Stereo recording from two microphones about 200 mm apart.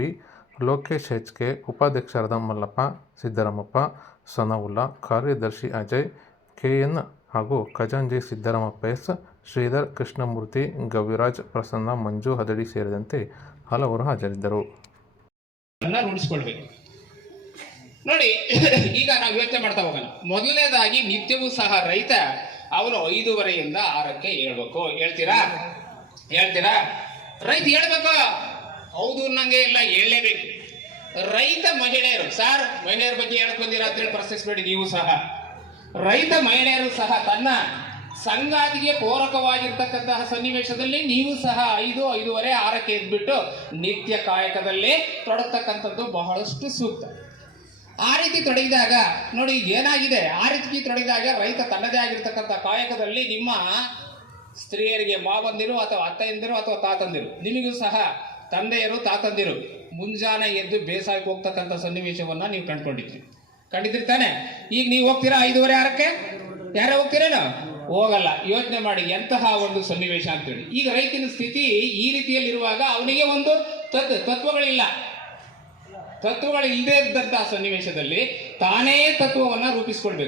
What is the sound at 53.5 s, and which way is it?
A man's voice, 45° right (ahead or behind).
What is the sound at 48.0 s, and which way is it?
A woman's voice, 40° right (ahead or behind).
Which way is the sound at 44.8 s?
30° right (ahead or behind).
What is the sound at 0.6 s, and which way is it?
Speech, 10° left (ahead or behind).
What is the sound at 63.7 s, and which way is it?
Speech, 45° right (ahead or behind).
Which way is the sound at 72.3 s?
35° right (ahead or behind).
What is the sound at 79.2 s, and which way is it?
Speech, 35° right (ahead or behind).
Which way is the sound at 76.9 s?
35° right (ahead or behind).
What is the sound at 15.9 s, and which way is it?
Speech, 35° left (ahead or behind).